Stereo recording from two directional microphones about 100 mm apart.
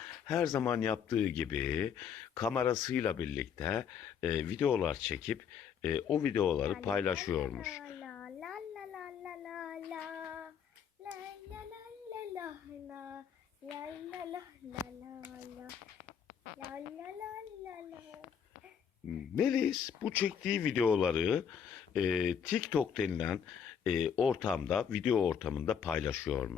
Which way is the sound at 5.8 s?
10° left (ahead or behind).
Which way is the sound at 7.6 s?
10° right (ahead or behind).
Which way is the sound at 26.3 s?
Centre (ahead or behind).